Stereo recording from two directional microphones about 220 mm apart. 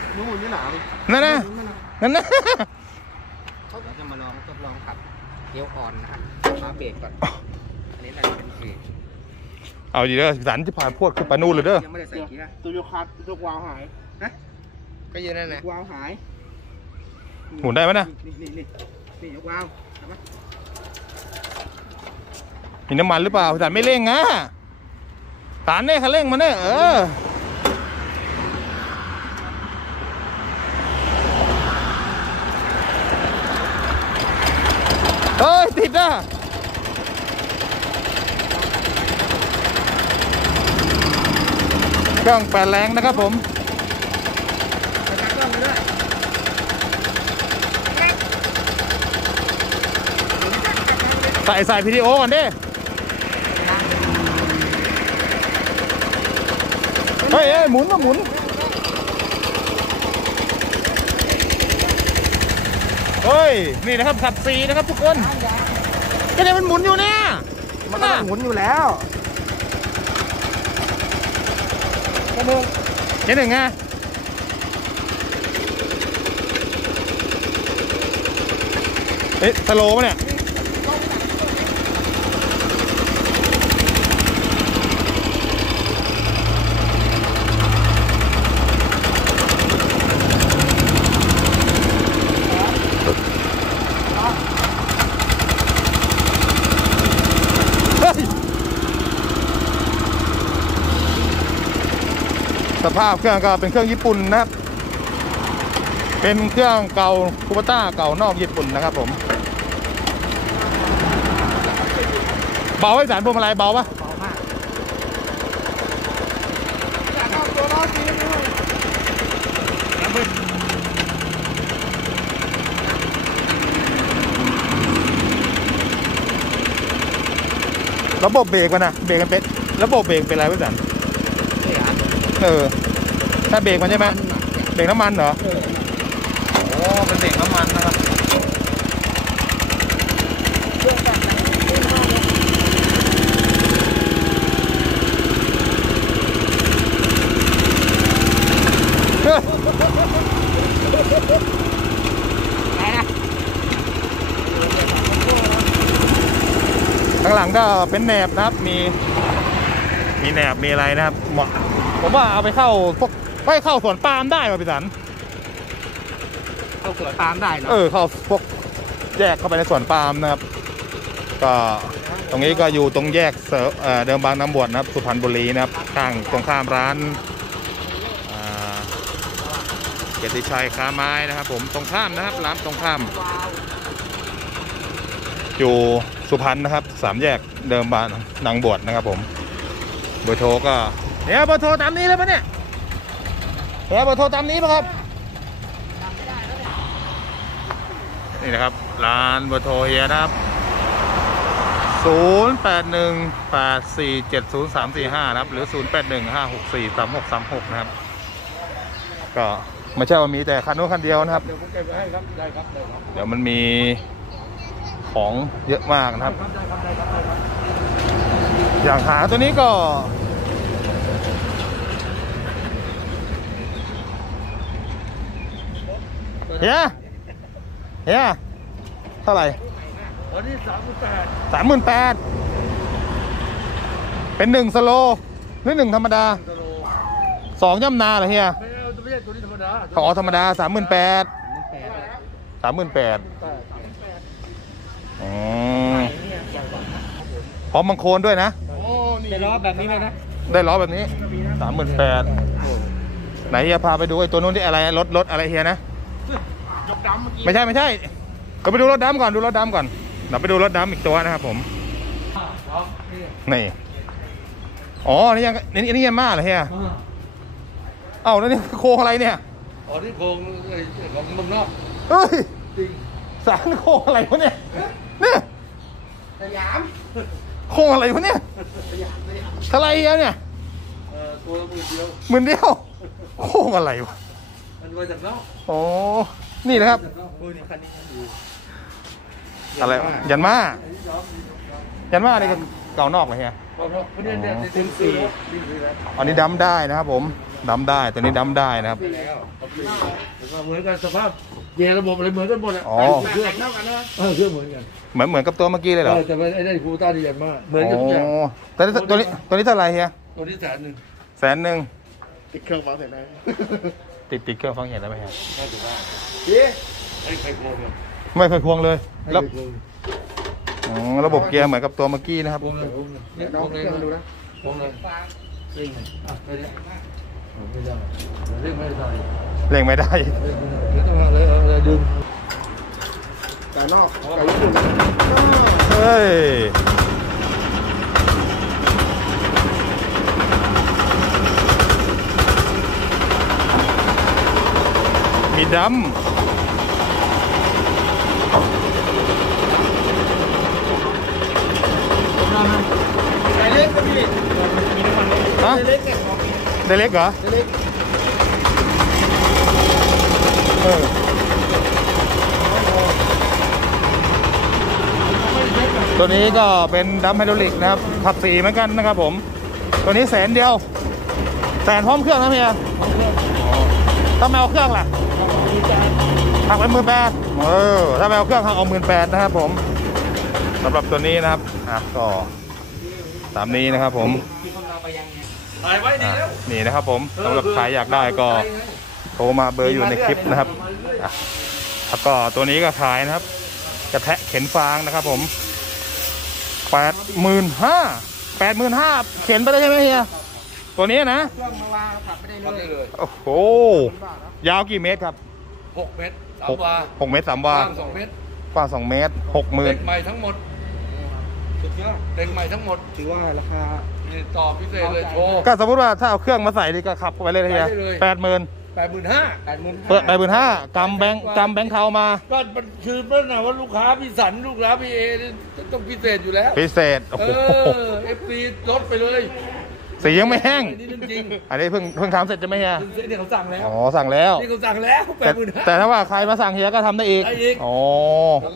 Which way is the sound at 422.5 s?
40° right (ahead or behind).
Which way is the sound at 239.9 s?
10° right (ahead or behind).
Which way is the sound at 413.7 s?
35° right (ahead or behind).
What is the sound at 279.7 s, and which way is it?
Speech, centre (ahead or behind).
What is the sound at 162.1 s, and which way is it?
Speech, 25° right (ahead or behind).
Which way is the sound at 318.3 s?
20° right (ahead or behind).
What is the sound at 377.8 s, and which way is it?
Speech, 5° right (ahead or behind).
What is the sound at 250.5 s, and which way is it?
A man's voice, 5° right (ahead or behind).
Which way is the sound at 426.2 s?
50° right (ahead or behind).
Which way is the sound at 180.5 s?
5° right (ahead or behind).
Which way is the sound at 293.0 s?
15° left (ahead or behind).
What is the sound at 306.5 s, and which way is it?
A man's voice, 45° left (ahead or behind).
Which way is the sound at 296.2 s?
15° right (ahead or behind).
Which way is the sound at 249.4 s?
35° left (ahead or behind).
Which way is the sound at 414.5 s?
50° right (ahead or behind).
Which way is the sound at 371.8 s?
20° right (ahead or behind).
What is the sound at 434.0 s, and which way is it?
Speech, 20° right (ahead or behind).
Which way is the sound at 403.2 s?
5° right (ahead or behind).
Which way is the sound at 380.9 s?
5° right (ahead or behind).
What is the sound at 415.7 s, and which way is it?
Speech, 10° right (ahead or behind).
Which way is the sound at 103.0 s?
5° right (ahead or behind).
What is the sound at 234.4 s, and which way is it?
A man's voice, 10° right (ahead or behind).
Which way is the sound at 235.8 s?
20° left (ahead or behind).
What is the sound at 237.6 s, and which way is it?
Speech, 20° right (ahead or behind).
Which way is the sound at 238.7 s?
45° left (ahead or behind).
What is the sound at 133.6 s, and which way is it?
Speech, 5° right (ahead or behind).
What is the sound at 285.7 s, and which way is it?
A man's voice, 15° right (ahead or behind).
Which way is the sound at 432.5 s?
20° right (ahead or behind).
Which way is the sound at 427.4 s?
55° right (ahead or behind).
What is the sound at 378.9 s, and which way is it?
Speech, 10° right (ahead or behind).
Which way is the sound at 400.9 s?
5° right (ahead or behind).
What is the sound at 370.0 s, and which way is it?
Speech, 15° right (ahead or behind).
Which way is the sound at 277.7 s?
5° right (ahead or behind).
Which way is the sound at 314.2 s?
20° right (ahead or behind).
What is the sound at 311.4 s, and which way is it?
Speech, 10° right (ahead or behind).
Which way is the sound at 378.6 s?
25° right (ahead or behind).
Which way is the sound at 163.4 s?
5° right (ahead or behind).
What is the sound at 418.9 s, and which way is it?
Speech, 50° right (ahead or behind).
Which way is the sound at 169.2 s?
20° right (ahead or behind).